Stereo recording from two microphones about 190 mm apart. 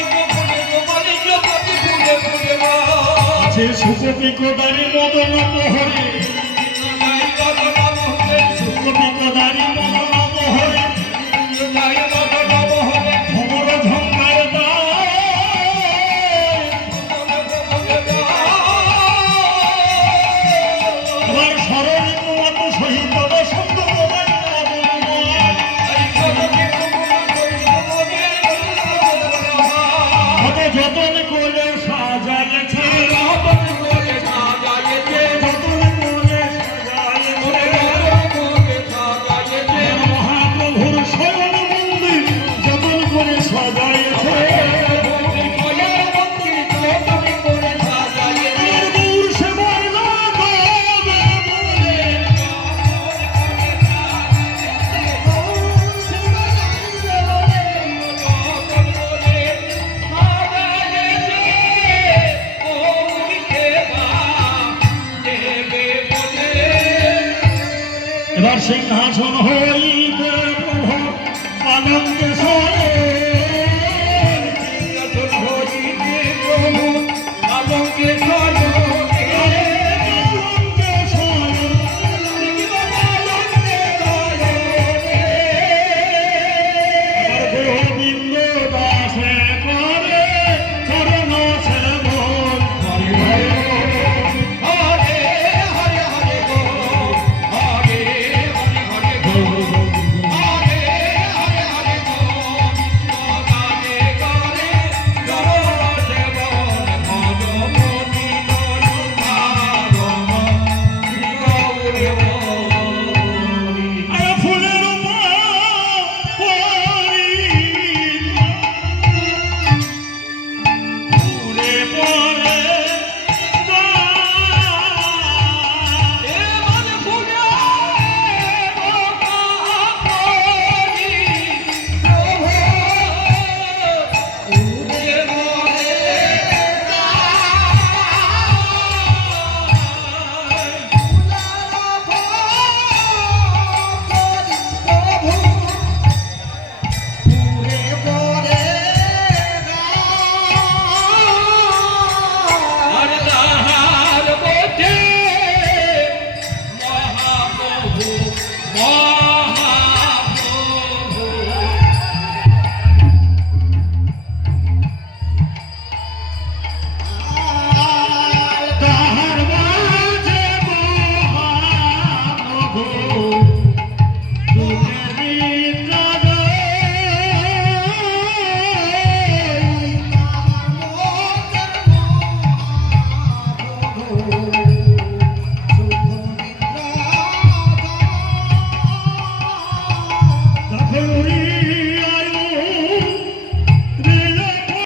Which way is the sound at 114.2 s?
40° left (ahead or behind).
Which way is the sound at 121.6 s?
40° left (ahead or behind).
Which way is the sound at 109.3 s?
45° left (ahead or behind).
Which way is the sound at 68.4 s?
45° left (ahead or behind).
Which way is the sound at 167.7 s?
45° left (ahead or behind).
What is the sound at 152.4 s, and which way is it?
Music, 55° left (ahead or behind).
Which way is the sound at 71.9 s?
60° left (ahead or behind).